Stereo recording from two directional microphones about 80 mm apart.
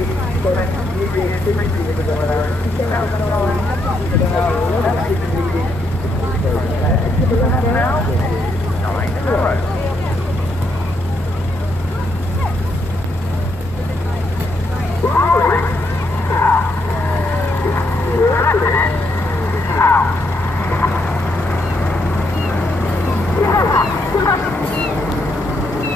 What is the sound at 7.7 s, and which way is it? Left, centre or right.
Speech, left.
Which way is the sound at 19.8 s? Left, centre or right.
Left.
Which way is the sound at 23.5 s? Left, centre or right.
Left.